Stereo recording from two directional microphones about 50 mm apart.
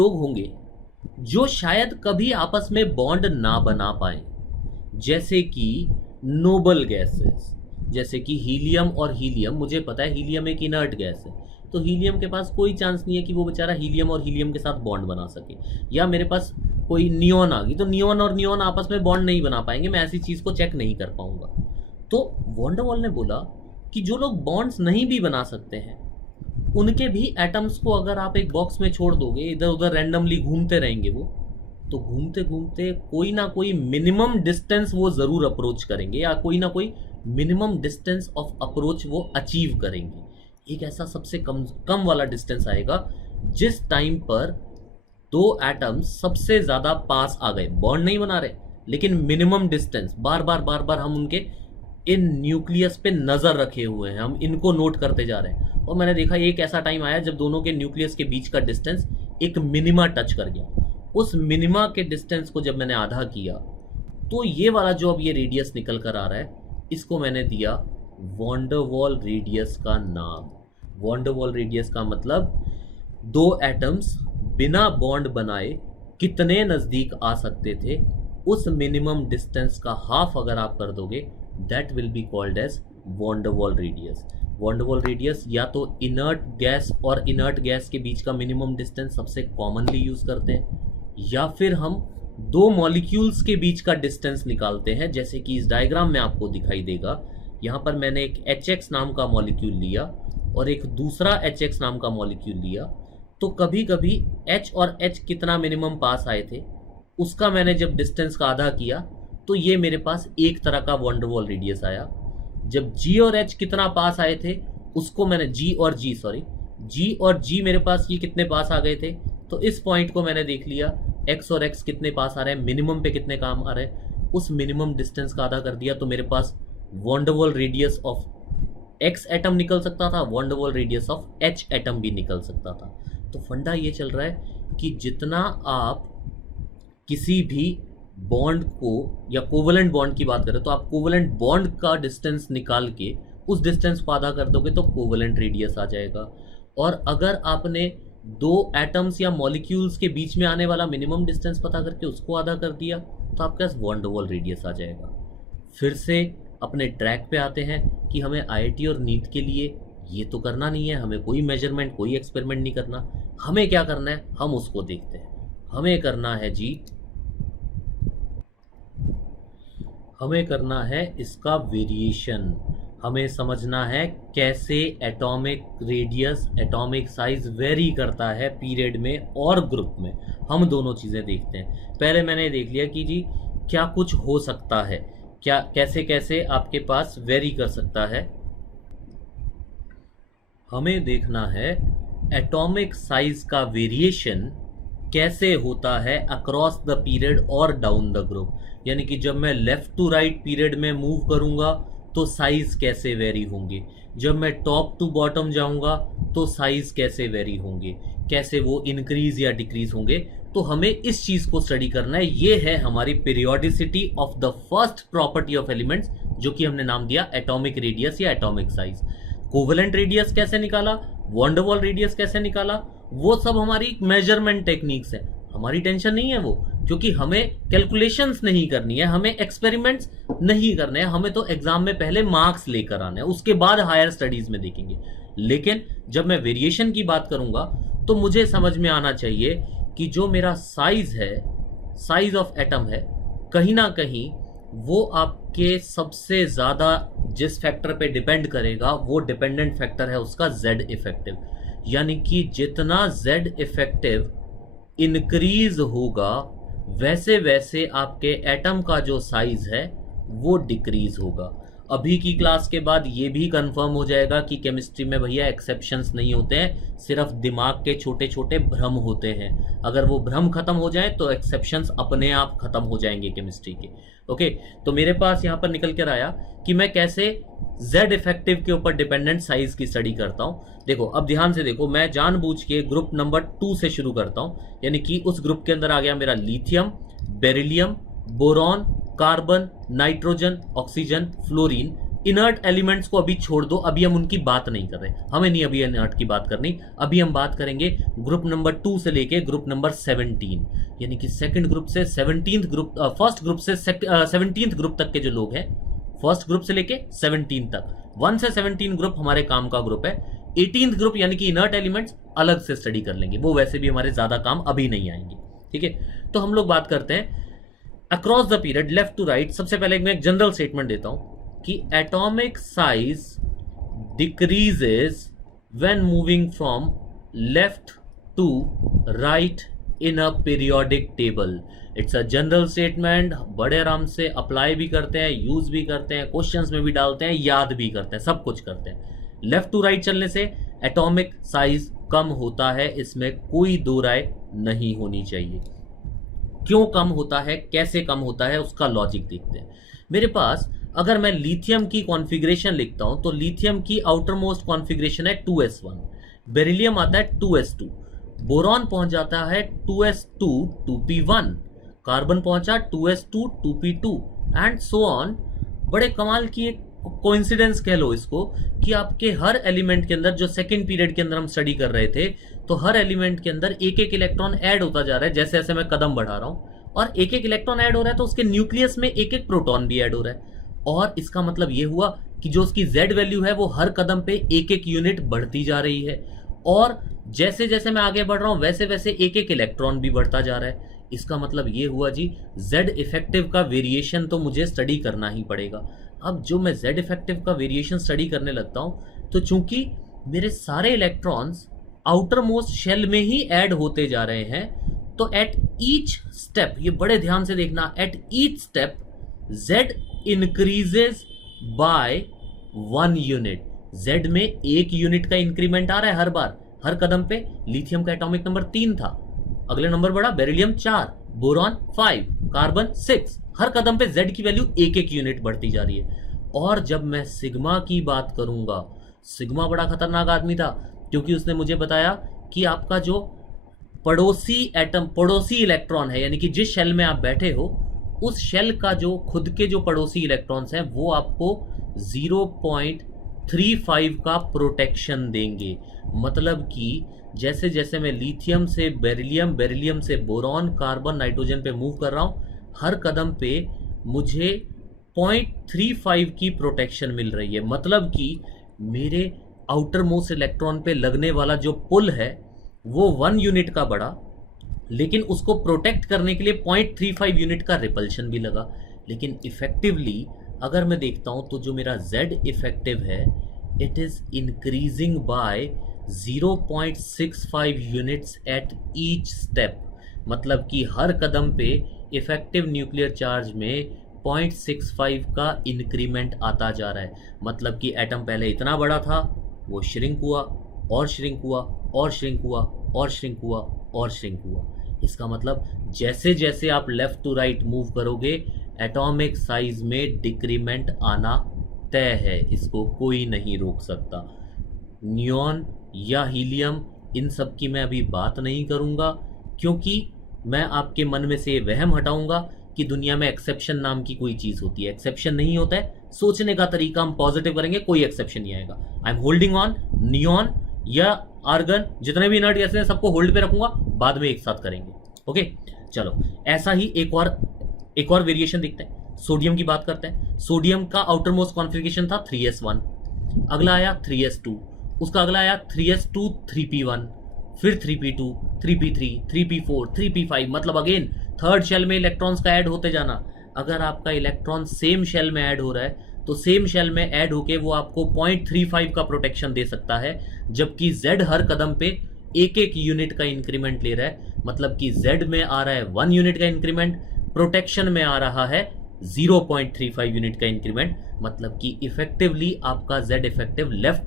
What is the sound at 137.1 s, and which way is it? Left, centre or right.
Speech, left.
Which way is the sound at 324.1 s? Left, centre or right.
Left.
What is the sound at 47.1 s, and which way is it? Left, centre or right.
Speech, left.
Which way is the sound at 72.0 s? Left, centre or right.
Left.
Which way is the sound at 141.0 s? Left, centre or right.
Left.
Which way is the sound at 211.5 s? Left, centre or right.
Left.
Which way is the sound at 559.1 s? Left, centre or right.
Left.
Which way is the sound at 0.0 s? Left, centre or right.
Left.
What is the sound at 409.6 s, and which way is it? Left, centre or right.
Speech, left.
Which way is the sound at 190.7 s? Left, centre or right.
Left.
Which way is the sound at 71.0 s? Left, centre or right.
Left.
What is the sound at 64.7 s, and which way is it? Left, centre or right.
Speech, left.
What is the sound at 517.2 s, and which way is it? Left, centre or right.
Speech, left.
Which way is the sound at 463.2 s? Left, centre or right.
Left.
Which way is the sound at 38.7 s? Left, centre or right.
Left.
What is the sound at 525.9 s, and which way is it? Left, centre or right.
Speech, left.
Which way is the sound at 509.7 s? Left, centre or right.
Left.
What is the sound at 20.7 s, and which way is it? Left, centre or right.
Speech, left.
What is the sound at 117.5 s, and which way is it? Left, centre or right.
Speech, left.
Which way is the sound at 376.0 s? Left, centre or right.
Left.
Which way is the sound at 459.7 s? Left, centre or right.
Left.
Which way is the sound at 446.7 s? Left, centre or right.
Left.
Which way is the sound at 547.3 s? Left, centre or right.
Left.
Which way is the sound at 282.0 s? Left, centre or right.
Left.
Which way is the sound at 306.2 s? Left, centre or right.
Left.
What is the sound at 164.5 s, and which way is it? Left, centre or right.
Speech, left.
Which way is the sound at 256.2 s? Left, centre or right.
Left.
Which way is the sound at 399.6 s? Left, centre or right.
Left.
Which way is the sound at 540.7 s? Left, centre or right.
Left.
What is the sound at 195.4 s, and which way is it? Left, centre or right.
Speech, left.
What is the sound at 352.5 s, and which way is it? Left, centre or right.
Speech, left.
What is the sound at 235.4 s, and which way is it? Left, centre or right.
Speech, left.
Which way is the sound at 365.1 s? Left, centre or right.
Left.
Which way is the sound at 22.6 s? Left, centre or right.
Left.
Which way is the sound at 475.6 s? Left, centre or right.
Left.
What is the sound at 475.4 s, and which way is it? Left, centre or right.
Speech, left.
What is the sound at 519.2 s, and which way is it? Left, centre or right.
Speech, left.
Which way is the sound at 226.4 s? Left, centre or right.
Left.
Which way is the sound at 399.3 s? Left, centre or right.
Left.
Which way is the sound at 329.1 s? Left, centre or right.
Left.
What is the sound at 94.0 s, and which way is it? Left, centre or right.
Speech, left.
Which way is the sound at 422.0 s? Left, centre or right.
Left.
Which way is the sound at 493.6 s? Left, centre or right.
Left.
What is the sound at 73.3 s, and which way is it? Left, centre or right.
Speech, left.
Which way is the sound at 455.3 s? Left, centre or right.
Left.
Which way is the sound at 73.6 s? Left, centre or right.
Left.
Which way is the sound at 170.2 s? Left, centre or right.
Left.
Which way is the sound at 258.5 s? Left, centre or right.
Left.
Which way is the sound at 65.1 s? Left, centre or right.
Left.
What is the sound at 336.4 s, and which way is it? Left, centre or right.
Speech, left.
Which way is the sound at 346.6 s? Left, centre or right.
Left.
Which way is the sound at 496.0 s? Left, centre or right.
Left.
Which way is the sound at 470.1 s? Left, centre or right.
Left.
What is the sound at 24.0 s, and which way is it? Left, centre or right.
Speech, left.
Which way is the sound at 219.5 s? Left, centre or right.
Left.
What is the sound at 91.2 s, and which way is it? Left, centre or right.
Speech, left.